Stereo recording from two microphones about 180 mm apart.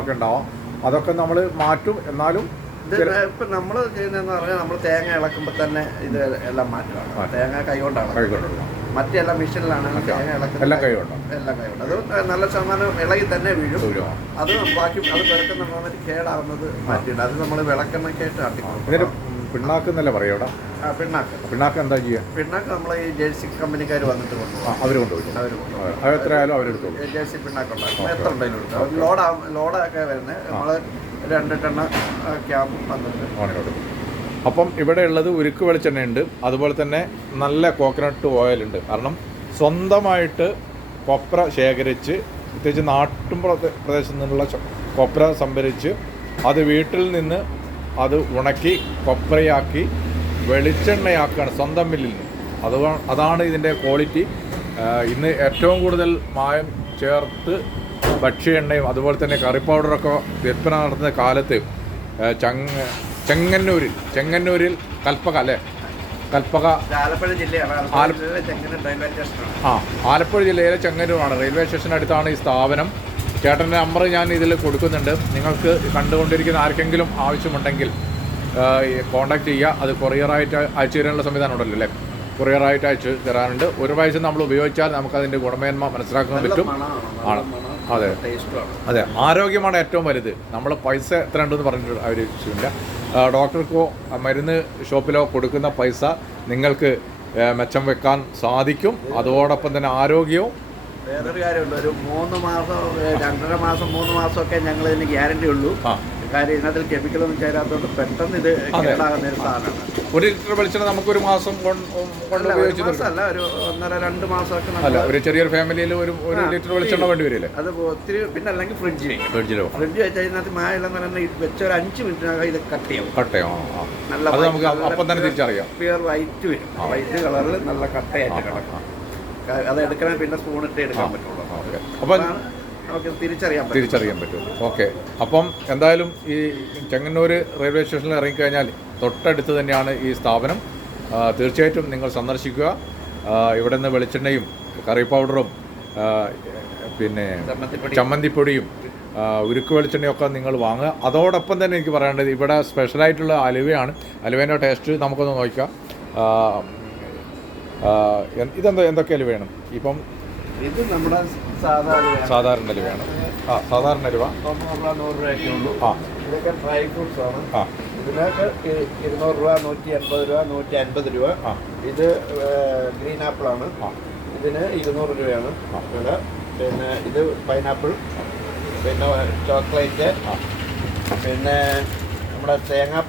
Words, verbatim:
ഒക്കെ ഉണ്ടാവും. അതൊക്കെ നമ്മൾ മാറ്റും. എന്നാലും ഇപ്പം നമ്മൾ ചെയ്യുന്നതെന്ന് പറഞ്ഞാൽ നമ്മൾ തേങ്ങ ഇളക്കുമ്പോൾ തന്നെ ഇത് എല്ലാം മാറ്റുകയാണ്. തേങ്ങ കൈകൊണ്ടാണ് കൈകൊണ്ടുള്ള മറ്റെല്ലാം മെഷീനിലാണ് തേങ്ങ ഇളക്കുന്നത്. എല്ലാം കൈകൊണ്ടാണ് എല്ലാം കൈകൊണ്ട്. അത് നല്ല ശതമാനം ഇളകി തന്നെ വീഴും. അത് ബാക്കി അത് വിളക്കുന്ന സമയത്ത് കേടാവുന്നത് മാറ്റിയിട്ടുണ്ട്. അത് നമ്മൾ വിളക്കെണ്ണൊക്കെയായിട്ട് ആട്ടിക്കൊടുക്കും. പിണ്ണാക്കെന്നല്ലേ പറയാം ഇവിടെ? പിണ്ണാക്ക് പിണ്ണാക്ക് എന്താ ചെയ്യുക? പിണ്ണാക്ക് നമ്മൾ ഈ ജേഴ്സി കമ്പനിക്കാർ വന്നിട്ട് കൊണ്ടുപോകും. അവർ കൊണ്ടുപോയി അവർ കൊണ്ടുപോകും. എത്രയായാലും അവരെടുത്തോളൂ. ജേഴ്സി പിണ്ണാക്ക് ഉണ്ടാക്കും. എത്ര ഉണ്ടെങ്കിലും എടുക്കും. ലോഡാകും ലോഡൊക്കെ വരുന്നത് നമ്മൾ രണ്ട് ടണ്ണ ക്യാമ്പ് വന്നിട്ട്. അപ്പം ഇവിടെ ഉള്ളത് ഉരുക്ക് വെളിച്ചെണ്ണയുണ്ട്, അതുപോലെ തന്നെ നല്ല കോക്കനട്ട് ഓയിലുണ്ട്. കാരണം സ്വന്തമായിട്ട് കൊപ്ര ശേഖരിച്ച്, പ്രത്യേകിച്ച് നാട്ടും പ്രദേശത്തു നിന്നുള്ള കൊപ്ര സംഭരിച്ച് അത് വീട്ടിൽ നിന്ന് അത് ഉണക്കി കൊപ്രയാക്കി വെളിച്ചെണ്ണയാക്കുകയാണ് സ്വന്തം മില്ലിൽ നിന്ന്. അത് അതാണ് ഇതിൻ്റെ ക്വാളിറ്റി. ഇന്ന് ഏറ്റവും കൂടുതൽ മായം ചേർത്ത് ഭക്ഷ്യ എണ്ണയും അതുപോലെ തന്നെ കറി പൗഡറൊക്കെ വിൽപ്പന നടത്തുന്ന കാലത്ത് ചങ്ങ ചെങ്ങന്നൂരിൽ ചെങ്ങന്നൂരിൽ കൽപ്പക അല്ലേ കൽപ്പക ആലപ്പുഴ ജില്ലയാണ്. ആ ആലപ്പുഴ ജില്ലയിലെ ചെങ്ങന്നൂരാണ്. റെയിൽവേ സ്റ്റേഷൻ അടുത്താണ് ഈ സ്ഥാപനം. ചേട്ടൻ്റെ നമ്പർ ഞാൻ ഇതിൽ കൊടുക്കുന്നുണ്ട്. നിങ്ങൾക്ക് കണ്ടുകൊണ്ടിരിക്കുന്ന ആർക്കെങ്കിലും ആവശ്യമുണ്ടെങ്കിൽ കോൺടാക്ട് ചെയ്യുക. അത് കൊറിയറായിട്ട് അയച്ചു തരാനുള്ള സംവിധാനം ഉണ്ടല്ലോ അല്ലേ? കൊറിയറായിട്ട് അയച്ചു തരാനുണ്ട്. ഒരു പ്രാവശ്യം നമ്മൾ ഉപയോഗിച്ചാൽ നമുക്കതിൻ്റെ ഗുണമേന്മ മനസ്സിലാക്കാൻ പറ്റും. ആണ് അതെ അതെ ആരോഗ്യമാണ് ഏറ്റവും വലുത്. നമ്മൾ പൈസ എത്ര ഉണ്ടെന്ന് പറഞ്ഞിട്ട് അവർ ഇല്ല. ഡോക്ടർക്കോ മരുന്ന് ഷോപ്പിലോ കൊടുക്കുന്ന പൈസ നിങ്ങൾക്ക് മെച്ചം വെക്കാൻ സാധിക്കും. അതോടൊപ്പം തന്നെ ആരോഗ്യവും. വേറൊരു കാര്യമുണ്ട്, ഒരു മൂന്ന് മാസം രണ്ടര മാസം മൂന്ന് മാസമൊക്കെ ഞങ്ങൾ ഇതിന് ഗ്യാരണ്ടി ഉള്ളൂ. കാര്യം ഇതിനകത്ത് കെമിക്കലൊന്നും ചേരാത്തതുകൊണ്ട് പെട്ടെന്ന് ഇത് കേടാകുന്ന ഒരു സാധനമാണ്. ഒരു ലിറ്റർ വെളിച്ചെണ്ണ നമുക്കൊരു മാസം കൊണ്ട് അല്ല ഒരു ഒന്നര രണ്ട് മാസമൊക്കെ അല്ല ഒരു ചെറിയൊരു ഫാമിലിയിൽ ഒരു ഒരു ലിറ്റർ വെളിച്ചെണ്ണ വേണ്ടി വരില്ലേ? അത് ഒത്തിരി. പിന്നെ അല്ലെങ്കിൽ ഫ്രിഡ്ജ് ഫ്രിഡ്ജിലോ ഫ്രിഡ്ജ് വെച്ചാൽ ഇതിനകത്ത് മായില്ലെന്ന് പറഞ്ഞാൽ വെച്ച ഒരു അഞ്ച് മിനിറ്റിനകം ഇത് കട്ട് ചെയ്യും. കട്ട് ചെയ്യും. നല്ല നമുക്ക് അപ്പം തന്നെ തിരിച്ചറിയാം. പ്യുവർ വൈറ്റ് വരും. വൈറ്റ് കളറിൽ നല്ല കട്ടയായിട്ട് കിടക്കും. അത് എടുക്കണേ പിന്നെ സ്പൂണിട്ട് എടുക്കാൻ പറ്റുള്ളൂ. അപ്പം നമുക്ക് തിരിച്ചറിയാൻ തിരിച്ചറിയാൻ പറ്റും. ഓക്കെ. അപ്പം എന്തായാലും ഈ ചെങ്ങന്നൂർ റെയിൽവേ സ്റ്റേഷനിൽ ഇറങ്ങിക്കഴിഞ്ഞാൽ തൊട്ടടുത്ത് തന്നെയാണ് ഈ സ്ഥാപനം. തീർച്ചയായിട്ടും നിങ്ങൾ സന്ദർശിക്കുക. ഇവിടെ നിന്ന് വെളിച്ചെണ്ണയും കറി പൗഡറും പിന്നെ ചമ്മന്തിപ്പൊടിയും ഉരുക്ക് വെളിച്ചെണ്ണയൊക്കെ നിങ്ങൾ വാങ്ങുക. അതോടൊപ്പം തന്നെ എനിക്ക് പറയേണ്ടത് ഇവിടെ സ്പെഷ്യലായിട്ടുള്ള അലുവയാണ്. അലുവേൻ്റെ ടേസ്റ്റ് നമുക്കൊന്ന് നോക്കാം. ഇതെന്താ എന്തൊക്കെ അലുവയാണ്? ഇപ്പം ഇത് നമ്മുടെ സാധാരണ അലുവയാണ്. ആ സാധാരണ അലുവ തൊണ്ണൂറ് രൂപ നൂറ് രൂപയൊക്കെ ഉള്ളൂ. ആ ഇതൊക്കെ ഡ്രൈ ഫ്രൂട്ട്സ് ആണ്. ആ ഇതിനൊക്കെ ഇരുന്നൂറ് രൂപ നൂറ്റി എൺപത് രൂപ നൂറ്റി അൻപത് രൂപ. ആ ഇത് ഗ്രീൻ ആപ്പിളാണ്. ആ ഇതിന് ഇരുന്നൂറ് രൂപയാണ് വില. പിന്നെ ഇത് പൈനാപ്പിൾ, പിന്നെ ചോക്ലേറ്റ്, പിന്നെ നമ്മുടെ തേങ്ങാ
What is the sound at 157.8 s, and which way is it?
Speech, centre (ahead or behind).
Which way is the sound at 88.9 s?
5° right (ahead or behind).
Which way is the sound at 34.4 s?
10° right (ahead or behind).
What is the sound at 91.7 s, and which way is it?
Speech, 5° right (ahead or behind).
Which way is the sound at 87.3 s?
5° right (ahead or behind).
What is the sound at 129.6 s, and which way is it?
Speech, 10° left (ahead or behind).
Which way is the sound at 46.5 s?
5° right (ahead or behind).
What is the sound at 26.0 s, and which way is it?
Speech, 15° left (ahead or behind).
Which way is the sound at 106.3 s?
5° left (ahead or behind).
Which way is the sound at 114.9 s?
Centre (ahead or behind).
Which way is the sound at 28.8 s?
5° left (ahead or behind).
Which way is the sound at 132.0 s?
5° right (ahead or behind).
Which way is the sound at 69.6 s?
Centre (ahead or behind).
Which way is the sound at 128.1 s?
10° left (ahead or behind).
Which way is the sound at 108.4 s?
Centre (ahead or behind).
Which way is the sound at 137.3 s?
5° right (ahead or behind).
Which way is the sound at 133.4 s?
Centre (ahead or behind).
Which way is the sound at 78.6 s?
5° right (ahead or behind).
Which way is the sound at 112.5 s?
Centre (ahead or behind).